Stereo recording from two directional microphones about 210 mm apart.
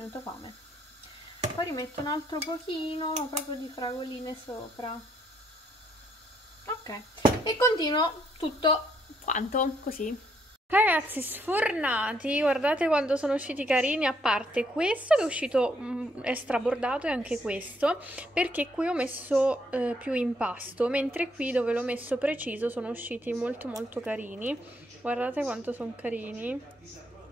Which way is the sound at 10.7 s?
10° right (ahead or behind).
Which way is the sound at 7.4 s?
20° left (ahead or behind).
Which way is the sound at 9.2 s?
40° left (ahead or behind).